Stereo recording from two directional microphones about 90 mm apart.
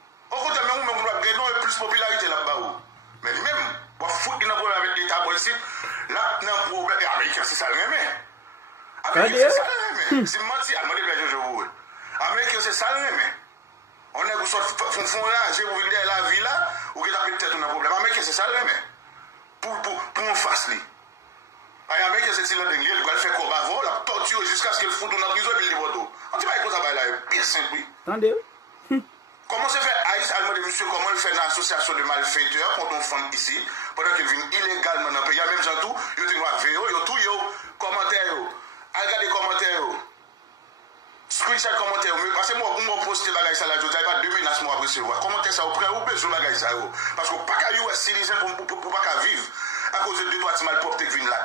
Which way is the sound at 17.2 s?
30° right (ahead or behind).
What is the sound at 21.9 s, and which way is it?
A man's voice, 35° right (ahead or behind).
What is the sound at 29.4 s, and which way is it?
A man's voice, 35° right (ahead or behind).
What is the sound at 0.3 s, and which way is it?
Speech, 40° right (ahead or behind).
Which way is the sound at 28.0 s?
15° left (ahead or behind).